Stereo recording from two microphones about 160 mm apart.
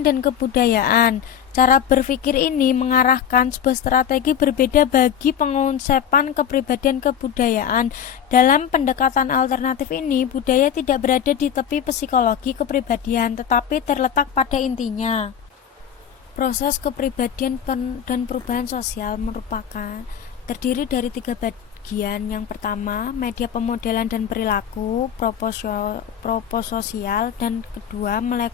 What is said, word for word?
dan kebudayaan. Cara berpikir ini mengarahkan sebuah strategi berbeda bagi pengonsepan kepribadian kebudayaan. Dalam pendekatan alternatif ini, budaya tidak berada di tepi psikologi kepribadian, tetapi terletak pada intinya. Proses kepribadian dan perubahan sosial merupakan terdiri dari tiga bagian. Yang pertama, media pemodelan dan perilaku, propososial, dan kedua,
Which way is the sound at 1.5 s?
55° left (ahead or behind).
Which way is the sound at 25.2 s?
60° left (ahead or behind).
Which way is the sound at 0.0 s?
70° left (ahead or behind).